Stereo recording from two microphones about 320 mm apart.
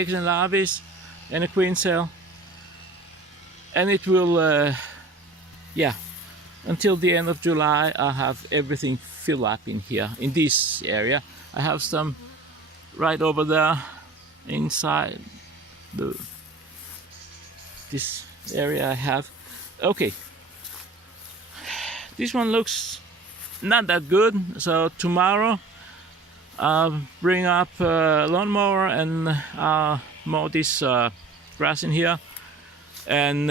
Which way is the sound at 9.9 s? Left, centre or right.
Centre.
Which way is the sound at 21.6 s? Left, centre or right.
Centre.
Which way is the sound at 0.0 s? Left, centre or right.
Centre.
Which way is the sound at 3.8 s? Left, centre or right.
Centre.